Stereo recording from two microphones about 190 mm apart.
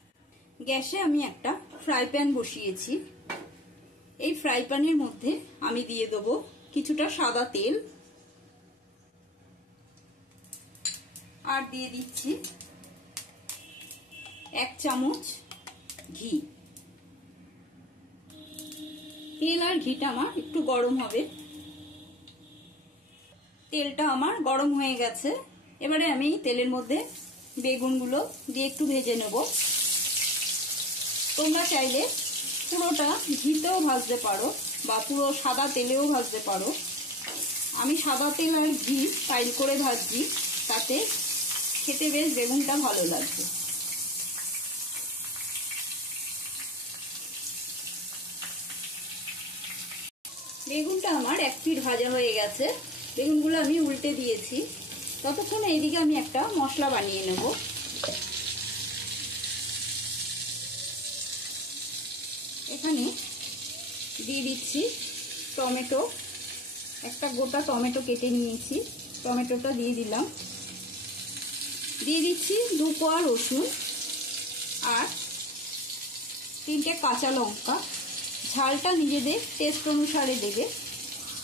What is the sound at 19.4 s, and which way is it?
A woman's voice, 40° left (ahead or behind).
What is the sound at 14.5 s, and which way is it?
A woman's voice, 45° left (ahead or behind).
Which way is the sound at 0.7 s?
45° left (ahead or behind).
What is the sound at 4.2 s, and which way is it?
A woman's voice, 40° left (ahead or behind).